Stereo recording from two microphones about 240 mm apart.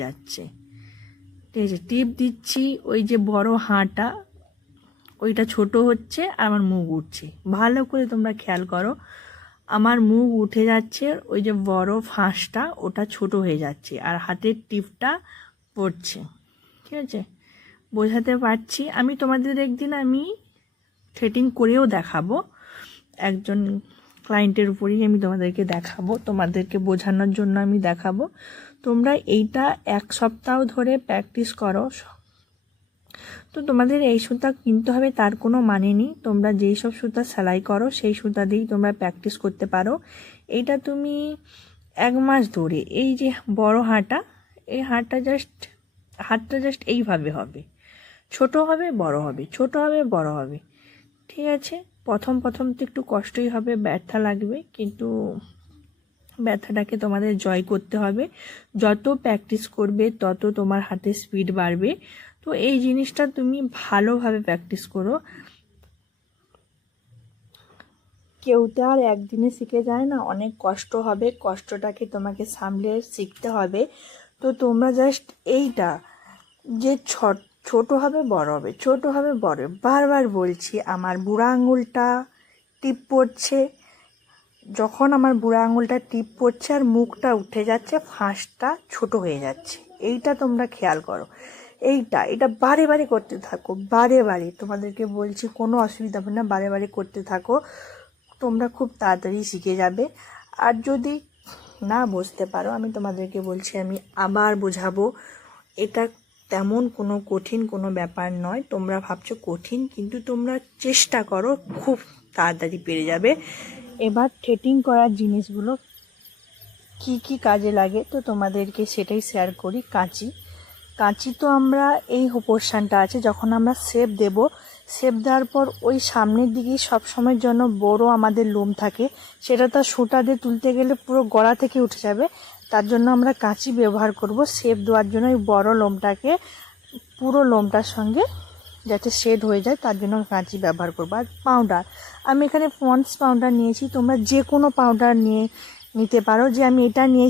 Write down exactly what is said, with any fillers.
যাচ্ছে। ঠিক আছে, টিপ দিচ্ছি, ওই যে বড় হাঁটা ওইটা ছোট হচ্ছে আর আমার মুখ উঠছে। ভালো করে তোমরা খেয়াল করো, আমার মুখ উঠে যাচ্ছে, ওই যে বড় ফাঁসটা ওটা ছোট হয়ে যাচ্ছে আর হাতের টিপটা পড়ছে। ঠিক আছে, বোঝাতে পারছি? আমি তোমাদের একদিন আমি থ্রেডিং করেও দেখাবো, একজন ক্লায়েন্টের উপরেই আমি তোমাদেরকে দেখাবো, তোমাদেরকে বোঝানোর জন্য আমি দেখাবো। তোমরা এইটা এক সপ্তাহ ধরে প্র্যাকটিস করো। তো তোমাদের এই সুতা কিনতে হবে তার কোনো মানে নেই, তোমরা যেই সব সুতা সেলাই করো সেই সুতা দিয়েই তোমরা প্র্যাকটিস করতে পারো। এইটা তুমি এক মাস ধরে, এই যে বড় হাঁটা, এই হাঁটা জাস্ট হাতটা জাস্ট এইভাবে হবে, ছোট হবে বড় হবে, ছোট হবে বড় হবে। ঠিক আছে, প্রথম প্রথম তো একটু কষ্টই হবে, ব্যথা লাগবে, কিন্তু ব্যথাটাকে তোমাদের জয় করতে হবে। যত প্র্যাকটিস করবে তত তোমার হাতে স্পিড বাড়বে। তো এই জিনিসটা তুমি ভালোভাবে প্র্যাকটিস করো। কেউ তো আর একদিনে শিখে যায় না, অনেক কষ্ট হবে, কষ্টটাকে তোমাকে সামলে শিখতে হবে। তো তোমরা জাস্ট এইটা যে ছোট হবে বড় হবে, ছোট হবে বড়, বারবার বলছি। আমার বুড়া আঙুলটা টিপ পড়ছে, যখন আমার বুড়া আঙুলটা টিপ পড়ছে আর মুখটা উঠে যাচ্ছে, ফাঁসটা ছোট হয়ে যাচ্ছে, এইটা তোমরা খেয়াল করো। এইটা এটা বারে বারে করতে থাকো, বারে বারে, তোমাদেরকে বলছি কোনো অসুবিধা হবে না, বারে বারে করতে থাকো, তোমরা খুব তাড়াতাড়ি শিখে যাবে। আর যদি না বুঝতে পারো, আমি তোমাদেরকে বলছি আমি আবার বোঝাবো, এটা তেমন কোনো কঠিন কোনো ব্যাপার নয়। তোমরা ভাবছো কঠিন, কিন্তু তোমরা চেষ্টা করো, খুব তাড়াতাড়ি পেরে যাবে। এবার থ্রেডিং করার জিনিসগুলো কি কি কাজে লাগে তো তোমাদেরকে সেটাই শেয়ার করি। কাঁচি, কাঁচি তো আমরা এই পোর্শনটা আছে, যখন আমরা শেপ দেব, শেপ দেওয়ার পর ওই সামনের দিকে সবসময়ের জন্য বড় আমাদের লোম থাকে, সেটা তো সুতা দিয়ে তুলতে গেলে পুরো গলা থেকে উঠে যাবে, তার জন্য আমরা কাঁচি ব্যবহার করব শেপ দেওয়ার জন্য। ওই বড় লোমটাকে পুরো লোমটার সঙ্গে যাতে শেড হয়ে যায় তার জন্য কাঁচি ব্যবহার করবো। আর পাউডার, আমি এখানে পন্ডস পাউডার নিয়েছি, তোমরা যে কোনো পাউডার নিয়ে নিতে পারো। যে আমি এটা নিয়ে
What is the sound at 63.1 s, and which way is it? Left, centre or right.
A woman's voice, centre.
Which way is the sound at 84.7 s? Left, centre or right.
Centre.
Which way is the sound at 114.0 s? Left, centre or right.
Centre.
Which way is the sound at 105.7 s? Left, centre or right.
Centre.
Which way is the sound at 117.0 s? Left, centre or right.
Left.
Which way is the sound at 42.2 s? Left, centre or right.
Centre.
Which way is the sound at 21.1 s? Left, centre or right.
Centre.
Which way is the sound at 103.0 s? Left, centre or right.
Centre.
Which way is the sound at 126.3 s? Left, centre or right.
Left.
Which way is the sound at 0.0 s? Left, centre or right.
Centre.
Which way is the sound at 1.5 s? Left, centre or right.
Centre.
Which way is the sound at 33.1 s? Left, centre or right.
Centre.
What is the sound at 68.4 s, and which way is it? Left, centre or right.
A woman's voice, left.